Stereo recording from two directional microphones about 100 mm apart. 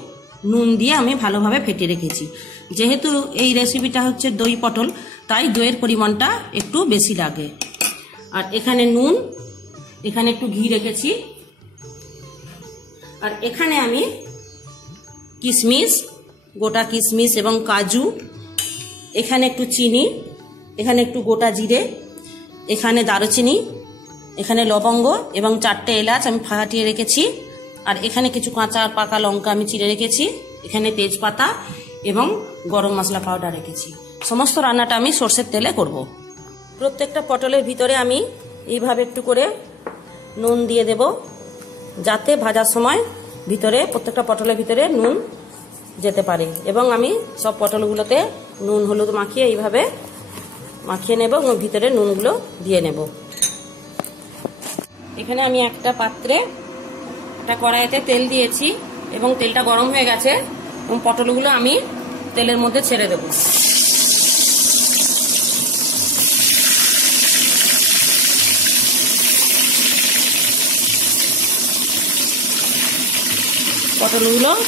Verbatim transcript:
নুন দিয়ে আমি ভালোভাবে ফেটে রেখেছি। যেহেতু এই রেসিপিটা হচ্ছে দই পটল, তাই দইয়ের পরিমাণটা একটু বেশি লাগে। আর এখানে নুন, এখানে একটু ঘি রেখেছি, আর এখানে আমি কিশমিশ, গোটা কিশমিশ এবং কাজু, এখানে একটু চিনি, এখানে একটু গোটা জিরে, এখানে দারুচিনি, এখানে লবঙ্গ এবং চারটে এলাচ আমি ফাটিয়ে রেখেছি, আর এখানে কিছু কাঁচা পাকা লঙ্কা আমি চিড়ে রেখেছি, এখানে তেজপাতা এবং গরম মশলা পাউডার রেখেছি। সমস্ত রান্নাটা আমি সর্ষের তেলে করব। প্রত্যেকটা পটলের ভিতরে আমি এইভাবে একটু করে নুন দিয়ে দেব, যাতে ভাজার সময় ভিতরে প্রত্যেকটা পটলের ভিতরে নুন যেতে পারে। এবং আমি সব পটলগুলোতে নুন হলুদ মাখিয়ে এইভাবে মাখিয়ে নেব এবং ভিতরে নুনগুলো দিয়ে নেব। এখানে আমি একটা পাত্রে একটা কড়াইতে তেল দিয়েছি এবং তেলটা গরম হয়ে গেছে এবং পটলগুলো আমি তেলের মধ্যে ছেড়ে দেব। পটলগুলো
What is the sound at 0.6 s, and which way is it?
A woman's voice, 5° left (ahead or behind).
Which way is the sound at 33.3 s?
35° left (ahead or behind).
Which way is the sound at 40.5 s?
10° left (ahead or behind).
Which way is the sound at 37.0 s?
Centre (ahead or behind).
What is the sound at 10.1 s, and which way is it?
A woman's voice, 35° left (ahead or behind).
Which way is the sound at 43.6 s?
20° left (ahead or behind).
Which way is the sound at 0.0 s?
35° left (ahead or behind).